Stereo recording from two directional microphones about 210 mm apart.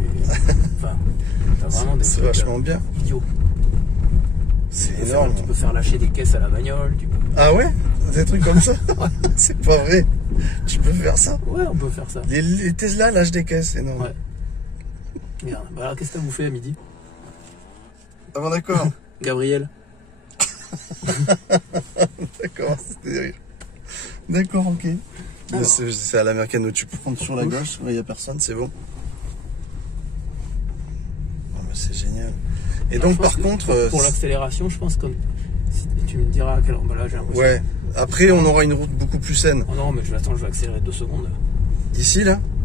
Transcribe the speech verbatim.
Enfin, t'as vraiment des C'est vachement bien. Idiots. C'est énorme. Faire, tu peux faire lâcher des caisses à la bagnole. Tu peux... Ah ouais? Des trucs comme ça? Ouais. C'est pas vrai. Tu peux faire ça? Ouais, on peut faire ça. Les, les Tesla lâchent des caisses, c'est énorme. Ouais. Merde. Bah alors, qu'est-ce que t'as bouffé à midi? Ah bon, d'accord. Gabriel. D'accord, c'était rire. D'accord, ok. C'est à l'américaine où tu peux prendre sur la gauche, il n'y a personne, c'est bon. Oh, c'est génial. Et alors, donc par contre... Pour l'accélération, je pense que si tu me diras à quel endroit là j'ai l'impression. Ouais, après on aura une route beaucoup plus saine. Oh non, mais je l'attends, je vais accélérer deux secondes. D'ici là?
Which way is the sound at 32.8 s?
55° right (ahead or behind).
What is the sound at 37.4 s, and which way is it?
A man's voice, 55° right (ahead or behind).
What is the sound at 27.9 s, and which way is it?
Speech, 45° right (ahead or behind).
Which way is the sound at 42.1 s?
55° right (ahead or behind).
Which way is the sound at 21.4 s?
50° right (ahead or behind).